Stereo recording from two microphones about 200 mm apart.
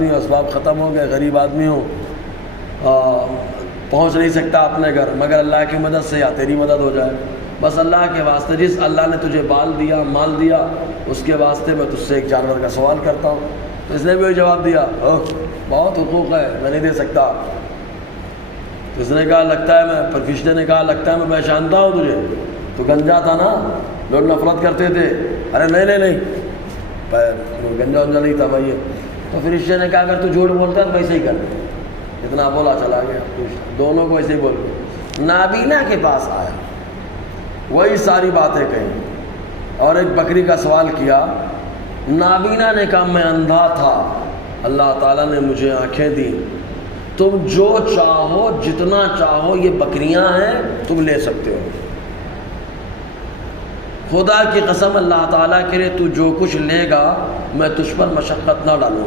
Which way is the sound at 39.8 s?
55° left (ahead or behind).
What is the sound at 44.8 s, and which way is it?
A man's voice, 50° left (ahead or behind).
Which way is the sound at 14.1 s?
50° left (ahead or behind).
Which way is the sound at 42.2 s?
50° left (ahead or behind).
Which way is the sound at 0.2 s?
55° left (ahead or behind).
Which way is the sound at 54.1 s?
50° left (ahead or behind).